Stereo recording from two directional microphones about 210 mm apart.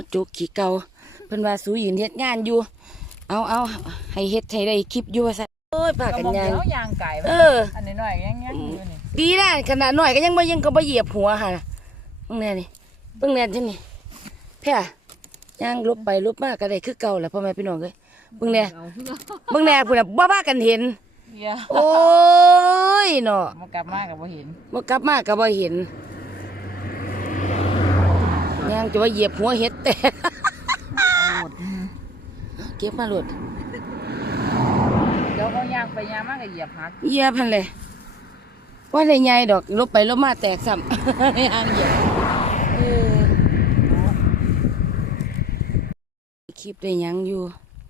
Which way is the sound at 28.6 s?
10° right (ahead or behind).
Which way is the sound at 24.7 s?
10° right (ahead or behind).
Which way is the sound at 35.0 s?
35° left (ahead or behind).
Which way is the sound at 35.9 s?
45° left (ahead or behind).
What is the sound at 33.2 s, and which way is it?
Vehicle, 50° right (ahead or behind).